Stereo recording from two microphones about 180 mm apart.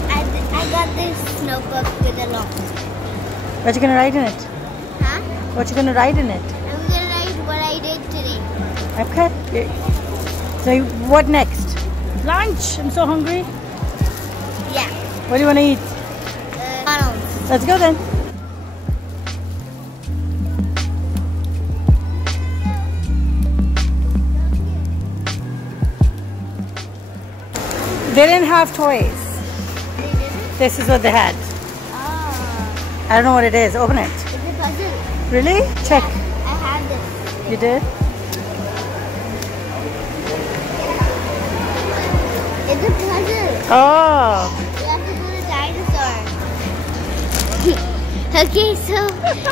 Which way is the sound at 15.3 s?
5° left (ahead or behind).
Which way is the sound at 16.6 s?
10° right (ahead or behind).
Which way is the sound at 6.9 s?
15° right (ahead or behind).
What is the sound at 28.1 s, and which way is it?
Speech, 5° left (ahead or behind).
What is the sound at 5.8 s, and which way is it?
Speech, centre (ahead or behind).